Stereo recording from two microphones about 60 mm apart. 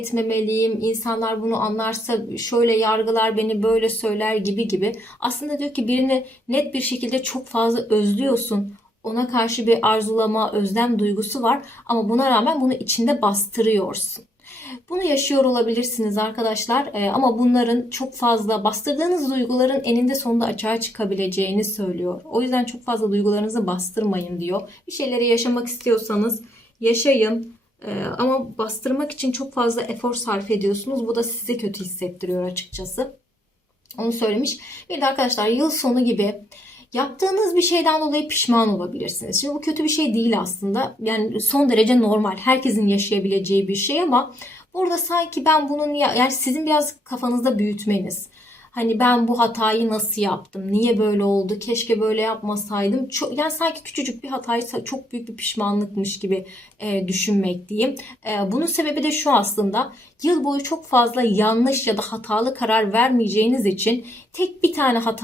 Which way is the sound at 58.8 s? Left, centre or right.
Left.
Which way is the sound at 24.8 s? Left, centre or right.
Left.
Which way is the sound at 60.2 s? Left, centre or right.
Left.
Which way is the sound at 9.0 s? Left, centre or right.
Left.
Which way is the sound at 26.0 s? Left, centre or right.
Left.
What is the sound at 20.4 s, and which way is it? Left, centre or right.
Speech, left.